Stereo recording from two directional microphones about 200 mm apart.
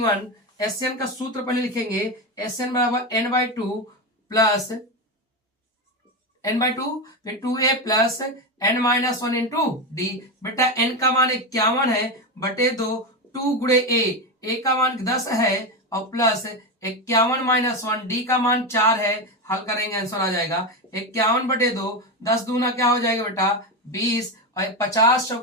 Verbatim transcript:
One S N का सूत्र पहले लिखेंगे, एस एन बराबर N by two plus N by two फिर to A plus N minus one into D. बेटा एन का मान इक्यावन है बटे दो, टू गुड़े ए, ए का मान दस है और प्लस इक्यावन माइनस वन, डी का मान चार है, हल करेंगे आंसर आ जाएगा इक्यावन बटे दो, दस दूना क्या हो जाएगा बेटा बीस और पचास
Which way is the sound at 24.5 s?
15° left (ahead or behind).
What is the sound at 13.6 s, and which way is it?
Speech, 15° left (ahead or behind).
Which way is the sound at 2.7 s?
15° left (ahead or behind).